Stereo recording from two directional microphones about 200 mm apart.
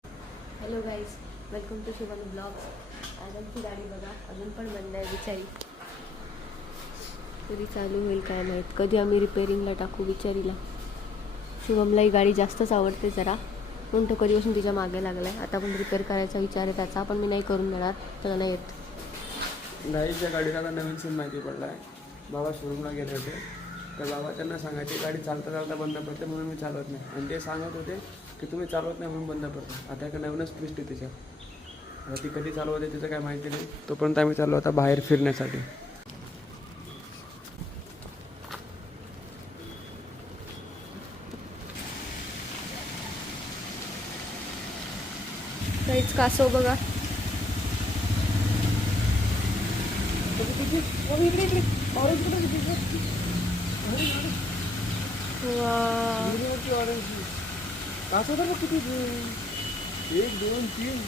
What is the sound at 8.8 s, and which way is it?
A woman's voice, 30° left (ahead or behind).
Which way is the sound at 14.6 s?
20° left (ahead or behind).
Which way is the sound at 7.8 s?
50° left (ahead or behind).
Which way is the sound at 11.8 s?
35° left (ahead or behind).